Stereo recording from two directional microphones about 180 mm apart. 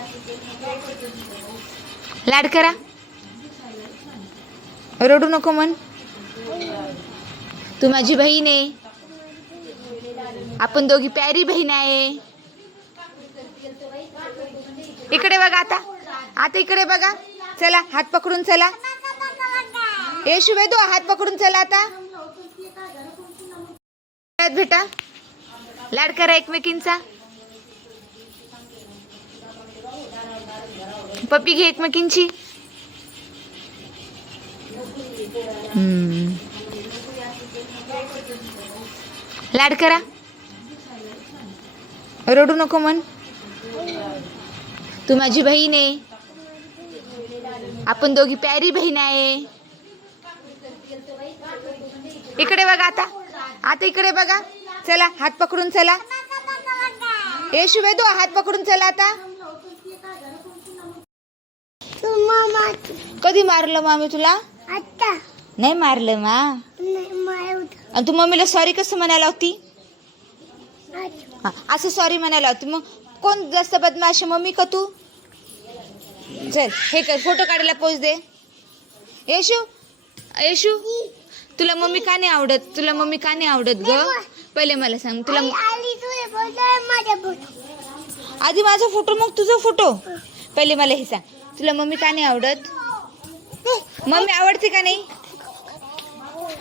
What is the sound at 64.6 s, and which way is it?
A child's voice, 10° right (ahead or behind).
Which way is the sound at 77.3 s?
35° right (ahead or behind).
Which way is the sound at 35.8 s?
15° right (ahead or behind).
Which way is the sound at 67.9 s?
30° right (ahead or behind).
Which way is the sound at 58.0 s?
20° right (ahead or behind).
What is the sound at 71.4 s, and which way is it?
A woman's voice, 20° right (ahead or behind).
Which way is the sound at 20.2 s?
15° right (ahead or behind).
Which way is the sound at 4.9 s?
15° right (ahead or behind).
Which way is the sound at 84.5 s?
55° right (ahead or behind).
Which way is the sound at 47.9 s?
20° right (ahead or behind).